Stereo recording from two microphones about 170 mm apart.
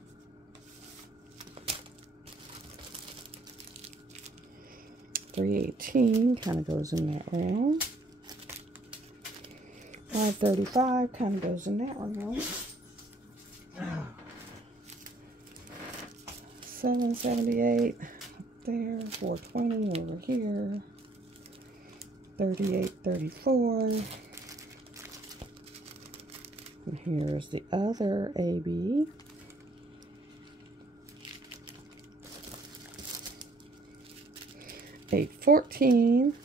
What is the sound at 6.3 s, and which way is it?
Speech, 25° right (ahead or behind).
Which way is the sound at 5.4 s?
60° right (ahead or behind).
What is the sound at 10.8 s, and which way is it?
Speech, 45° right (ahead or behind).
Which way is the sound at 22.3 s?
60° right (ahead or behind).